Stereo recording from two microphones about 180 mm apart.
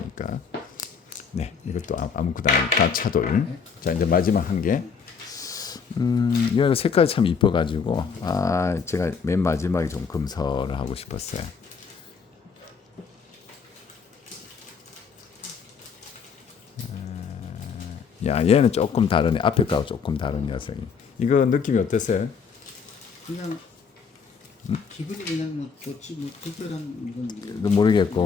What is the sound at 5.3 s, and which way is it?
Speech, 20° left (ahead or behind).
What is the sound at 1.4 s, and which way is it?
Speech, 45° left (ahead or behind).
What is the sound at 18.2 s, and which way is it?
Speech, 35° left (ahead or behind).